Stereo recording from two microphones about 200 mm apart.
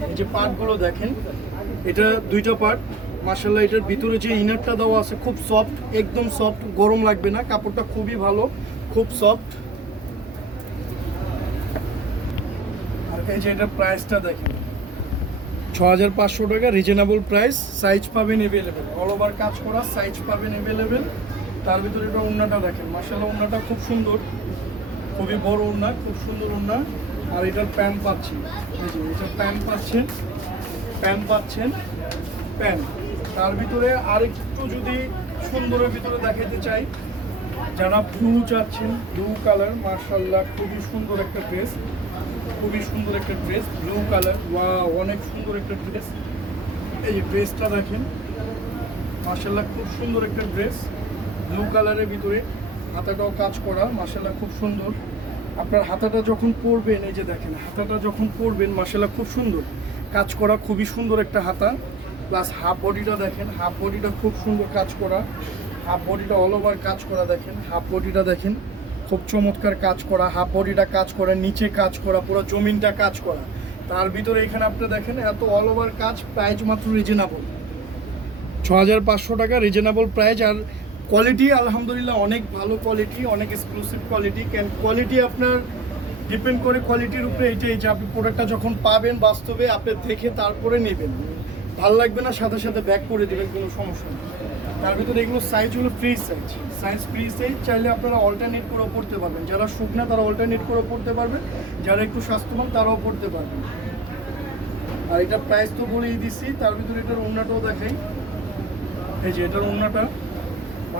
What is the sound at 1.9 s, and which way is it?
Speech, 55° right (ahead or behind).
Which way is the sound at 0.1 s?
40° right (ahead or behind).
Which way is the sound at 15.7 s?
55° right (ahead or behind).